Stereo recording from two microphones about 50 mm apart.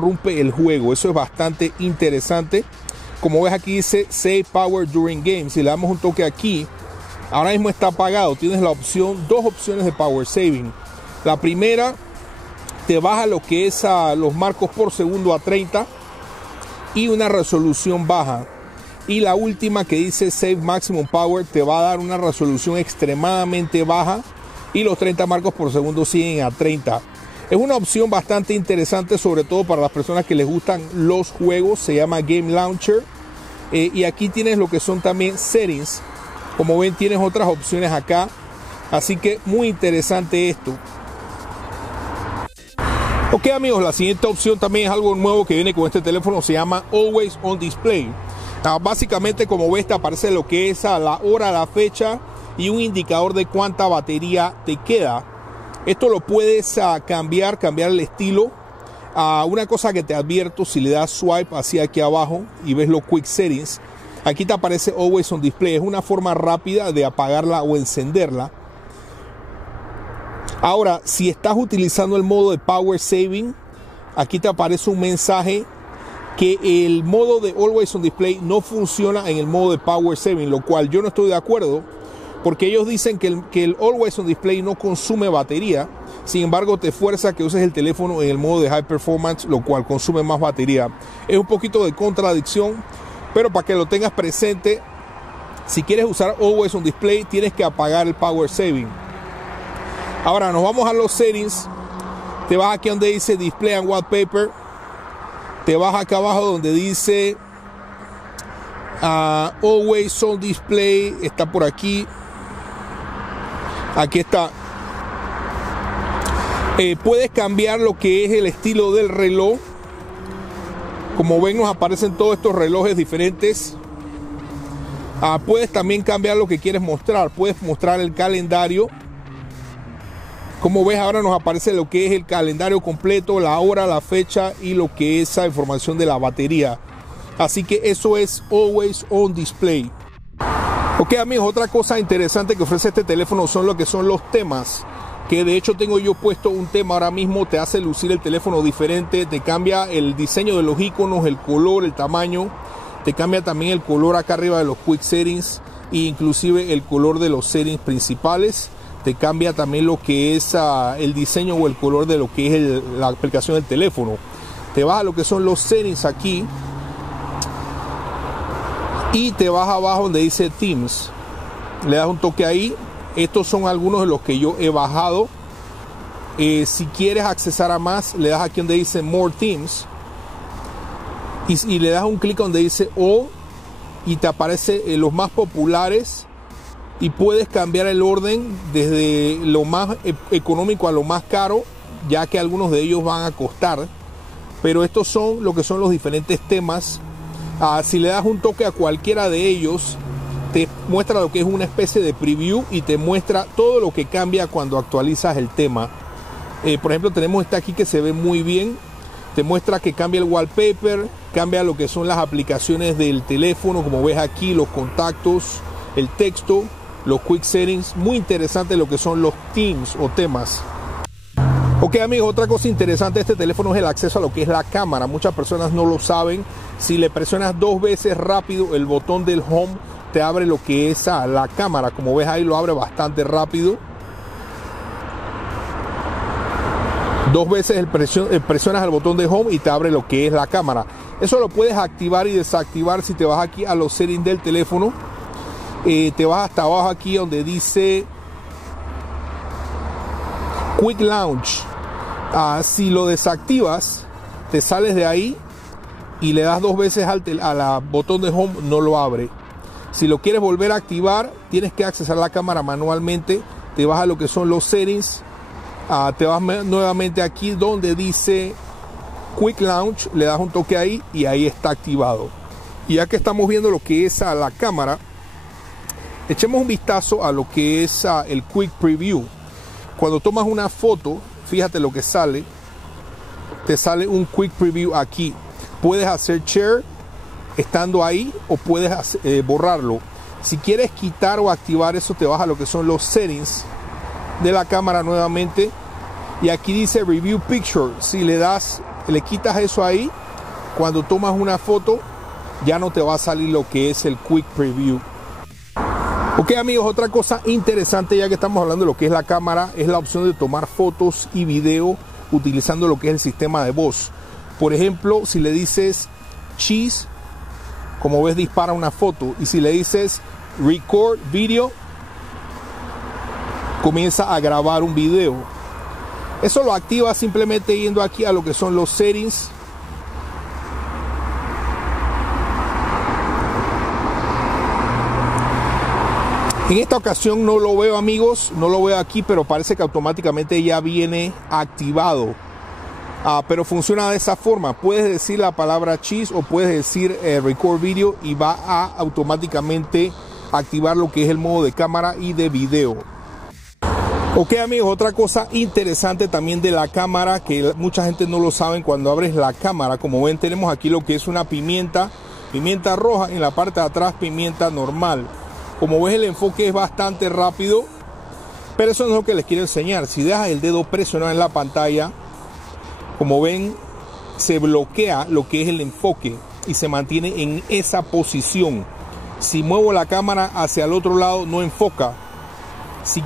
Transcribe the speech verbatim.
rompe el juego. Eso es bastante interesante. Como ves aquí dice Save Power During Game. Si le damos un toque aquí, ahora mismo está apagado. Tienes la opción, dos opciones de Power Saving. La primera te baja lo que es a los marcos por segundo a treinta y una resolución baja. Y la última que dice Save Maximum Power te va a dar una resolución extremadamente baja y los treinta marcos por segundo siguen a treinta. Es una opción bastante interesante, sobre todo para las personas que les gustan los juegos. Se llama Game Launcher. Eh, y aquí tienes lo que son también settings. Como ven, tienes otras opciones acá. Así que muy interesante esto. Ok amigos, la siguiente opción también es algo nuevo que viene con este teléfono. Se llama Always On Display. Ah, básicamente, como ves, te aparece lo que es a la hora, la fecha y un indicador de cuánta batería te queda. Esto lo puedes uh, cambiar, cambiar el estilo. Uh, una cosa que te advierto, si le das swipe hacia aquí abajo y ves los Quick Settings, aquí te aparece Always On Display. Es una forma rápida de apagarla o encenderla. Ahora, si estás utilizando el modo de Power Saving, aquí te aparece un mensaje que el modo de Always On Display no funciona en el modo de Power Saving, lo cual yo no estoy de acuerdo, porque ellos dicen que el, que el Always On Display no consume batería. Sin embargo, te fuerza a que uses el teléfono en el modo de High Performance, lo cual consume más batería. Es un poquito de contradicción, pero para que lo tengas presente, si quieres usar Always On Display, tienes que apagar el Power Saving. Ahora nos vamos a los settings. Te vas aquí donde dice Display and Wallpaper. Te vas acá abajo donde dice uh, Always On Display. Está por aquí. Aquí está. Eh, puedes cambiar lo que es el estilo del reloj. Como ven, nos aparecen todos estos relojes diferentes. Uh, puedes también cambiar lo que quieres mostrar. Puedes mostrar el calendario. Como ves, ahora nos aparece lo que es el calendario completo, la hora, la fecha y lo que es esa información de la batería. Así que eso es Always On Display. Ok amigos, otra cosa interesante que ofrece este teléfono son lo que son los temas. Que de hecho tengo yo puesto un tema ahora mismo, te hace lucir el teléfono diferente, te cambia el diseño de los iconos, el color, el tamaño. Te cambia también el color acá arriba de los Quick Settings e inclusive el color de los settings principales. Te cambia también lo que es uh, el diseño o el color de lo que es el, la aplicación del teléfono. Te vas a lo que son los settings aquí y te vas abajo donde dice Themes. Le das un toque ahí. Estos son algunos de los que yo he bajado. Eh, si quieres accesar a más, le das aquí donde dice More Themes y, y le das un clic donde dice All y te aparece eh, los más populares. Y puedes cambiar el orden desde lo más económico a lo más caro, ya que algunos de ellos van a costar. pero estos son lo que son los diferentes temas. Uh, si le das un toque a cualquiera de ellos, te muestra lo que es una especie de preview y te muestra todo lo que cambia cuando actualizas el tema. Eh, por ejemplo, tenemos esta aquí que se ve muy bien. Te muestra que cambia el wallpaper, cambia lo que son las aplicaciones del teléfono, como ves aquí, los contactos, el texto, los quick settings. Muy interesante lo que son los themes o temas. Ok, amigos, otra cosa interesante de este teléfono es el acceso a lo que es la cámara. Muchas personas no lo saben. Si le presionas dos veces rápido el botón del home, te abre lo que es a la cámara. Como ves ahí, lo abre bastante rápido. Dos veces el presion, el presionas el botón de home y te abre lo que es la cámara. Eso lo puedes activar y desactivar si te vas aquí a los settings del teléfono. Eh, te vas hasta abajo aquí donde dice Quick Launch. Uh, si lo desactivas, te sales de ahí y le das dos veces al a la botón de home, no lo abre. Si lo quieres volver a activar, tienes que accesar la cámara manualmente. Te vas a lo que son los settings. Uh, te vas nuevamente aquí donde dice Quick Launch, le das un toque ahí y ahí está activado. Y ya que estamos viendo lo que es a la cámara, echemos un vistazo a lo que es uh, el Quick Preview. Cuando tomas una foto, fíjate lo que sale. Te sale un Quick Preview aquí. Puedes hacer share estando ahí o puedes hacer, eh, borrarlo. Si quieres quitar o activar eso, te vas a lo que son los settings de la cámara nuevamente y aquí dice Review Picture. Si le das, le quitas eso ahí, cuando tomas una foto ya no te va a salir lo que es el Quick Preview. Ok, amigos, otra cosa interesante, ya que estamos hablando de lo que es la cámara, es la opción de tomar fotos y video utilizando lo que es el sistema de voz. Por ejemplo, si le dices cheese, como ves, dispara una foto, y si le dices record video, comienza a grabar un video. Eso lo activa simplemente yendo aquí a lo que son los settings. En esta ocasión no lo veo, amigos, no lo veo aquí, pero parece que automáticamente ya viene activado. Uh, pero funciona de esa forma. Puedes decir la palabra cheese o puedes decir eh, record video y va a automáticamente activar lo que es el modo de cámara y de video. Ok, amigos, otra cosa interesante también de la cámara que mucha gente no lo sabe. Cuando abres la cámara, como ven, tenemos aquí lo que es una pimienta, pimienta roja, en la parte de atrás pimienta normal. Como ves, el enfoque es bastante rápido, pero eso no es lo que les quiero enseñar. Si dejas el dedo presionado en la pantalla, como ven, se bloquea lo que es el enfoque y se mantiene en esa posición. Si muevo la cámara hacia el otro lado, no enfoca. Si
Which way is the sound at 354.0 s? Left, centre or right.
Centre.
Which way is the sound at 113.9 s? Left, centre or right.
Centre.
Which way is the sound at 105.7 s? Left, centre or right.
Centre.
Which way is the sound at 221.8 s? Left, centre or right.
Left.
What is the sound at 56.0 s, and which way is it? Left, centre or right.
Speech, centre.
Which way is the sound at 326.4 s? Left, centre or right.
Left.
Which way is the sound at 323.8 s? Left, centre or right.
Centre.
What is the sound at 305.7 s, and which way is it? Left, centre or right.
Vehicle, centre.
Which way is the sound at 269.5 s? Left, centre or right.
Left.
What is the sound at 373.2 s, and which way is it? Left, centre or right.
Speech, left.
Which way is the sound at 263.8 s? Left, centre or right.
Left.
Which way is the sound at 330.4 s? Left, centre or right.
Centre.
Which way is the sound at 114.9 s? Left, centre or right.
Centre.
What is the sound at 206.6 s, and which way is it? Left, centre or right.
Speech, left.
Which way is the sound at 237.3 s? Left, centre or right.
Left.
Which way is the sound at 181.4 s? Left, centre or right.
Left.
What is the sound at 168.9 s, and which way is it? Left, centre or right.
Speech, left.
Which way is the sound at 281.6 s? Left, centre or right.
Left.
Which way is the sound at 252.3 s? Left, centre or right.
Left.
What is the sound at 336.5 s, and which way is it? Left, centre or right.
Speech, left.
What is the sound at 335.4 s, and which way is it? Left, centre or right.
Vehicle, centre.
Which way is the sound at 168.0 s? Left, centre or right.
Centre.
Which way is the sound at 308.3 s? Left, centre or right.
Centre.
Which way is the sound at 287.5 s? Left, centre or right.
Left.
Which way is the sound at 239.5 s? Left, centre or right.
Left.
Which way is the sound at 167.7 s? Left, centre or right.
Left.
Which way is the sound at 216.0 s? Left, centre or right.
Left.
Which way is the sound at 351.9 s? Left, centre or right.
Left.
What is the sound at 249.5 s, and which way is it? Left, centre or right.
Vehicle, centre.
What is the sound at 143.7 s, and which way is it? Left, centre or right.
Speech, left.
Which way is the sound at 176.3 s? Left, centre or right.
Left.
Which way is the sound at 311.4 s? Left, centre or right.
Left.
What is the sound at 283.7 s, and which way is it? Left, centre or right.
Speech, left.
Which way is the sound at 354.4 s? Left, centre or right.
Left.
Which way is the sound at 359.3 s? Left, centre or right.
Left.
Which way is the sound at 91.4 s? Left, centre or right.
Centre.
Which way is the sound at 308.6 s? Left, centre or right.
Left.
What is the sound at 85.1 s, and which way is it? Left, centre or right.
Speech, centre.